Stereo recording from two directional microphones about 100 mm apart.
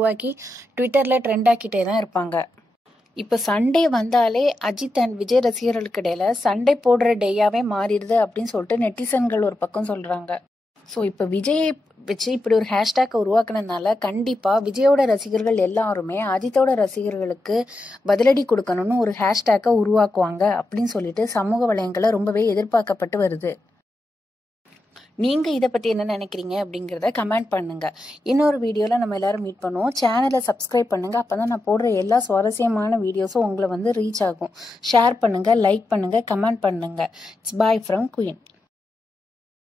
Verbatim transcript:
உருவாக்கி ட்விட்டரில் ட்ரெண்ட் ஆக்கிட்டே தான் இருப்பாங்க. இப்போ சண்டே வந்தாலே அஜித் அண்ட் விஜய் ரசிகர்களுக்கு இடையில சண்டே போடுற டேயாவே மாறிடுது அப்படின்னு சொல்லிட்டு நெட்டிசன்கள் ஒரு பக்கம் சொல்றாங்க. ஸோ இப்போ விஜயை வச்சு இப்படி ஒரு ஹேஷ்டேக் உருவாக்குனதுனால கண்டிப்பா விஜயோட ரசிகர்கள் எல்லாருமே அஜித்தோட ரசிகர்களுக்கு பதிலடி கொடுக்கணும்னு ஒரு ஹேஷ்டேக்கை உருவாக்குவாங்க அப்படின்னு சொல்லிட்டு சமூக வலையங்களை ரொம்பவே எதிர்பார்க்கப்பட்டு வருது. நீங்க இதை பத்தி என்ன நினைக்கிறீங்க அப்படிங்கிறத கமெண்ட் பண்ணுங்க. இன்னொரு வீடியோல நம்ம எல்லாரும் மீட் பண்ணுவோம். சேனலை சப்ஸ்கிரைப் பண்ணுங்க. அப்பதான் நான் போடுற எல்லா சுவாரஸ்யமான வீடியோஸும் உங்களை வந்து ரீச் ஆகும். ஷேர் பண்ணுங்க, லைக் பண்ணுங்க, கமெண்ட் பண்ணுங்க. It's bye from queen.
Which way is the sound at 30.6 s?
35° left (ahead or behind).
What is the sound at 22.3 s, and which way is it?
A woman's voice, 20° left (ahead or behind).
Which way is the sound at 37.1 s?
Centre (ahead or behind).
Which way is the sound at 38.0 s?
15° left (ahead or behind).